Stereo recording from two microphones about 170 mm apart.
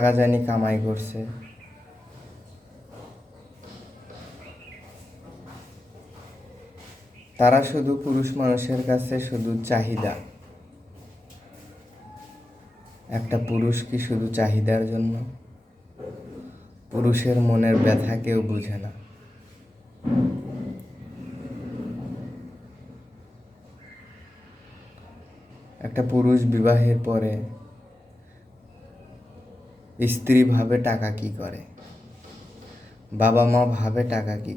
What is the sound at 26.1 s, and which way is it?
A man's voice, 15° right (ahead or behind).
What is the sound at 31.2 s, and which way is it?
Speech, 10° left (ahead or behind).